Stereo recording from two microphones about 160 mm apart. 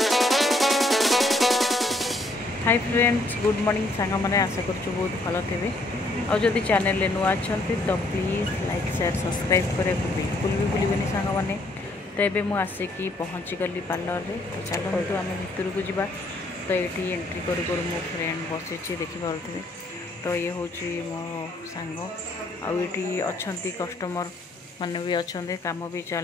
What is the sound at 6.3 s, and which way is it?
Speech, 5° left (ahead or behind).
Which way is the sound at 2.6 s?
15° left (ahead or behind).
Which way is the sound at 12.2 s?
10° left (ahead or behind).